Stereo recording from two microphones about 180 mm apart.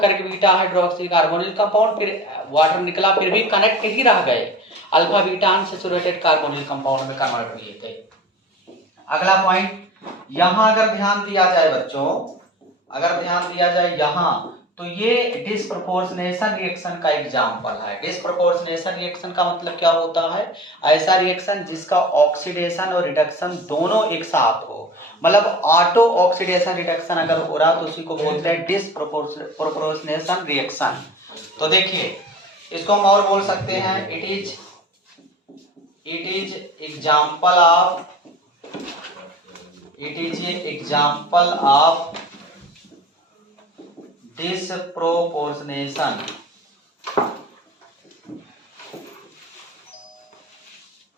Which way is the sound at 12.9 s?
30° left (ahead or behind).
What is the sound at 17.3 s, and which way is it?
Speech, 25° left (ahead or behind).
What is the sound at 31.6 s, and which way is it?
Speech, 20° left (ahead or behind).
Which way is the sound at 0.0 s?
30° left (ahead or behind).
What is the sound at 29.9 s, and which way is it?
Speech, 10° left (ahead or behind).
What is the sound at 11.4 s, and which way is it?
Speech, 25° left (ahead or behind).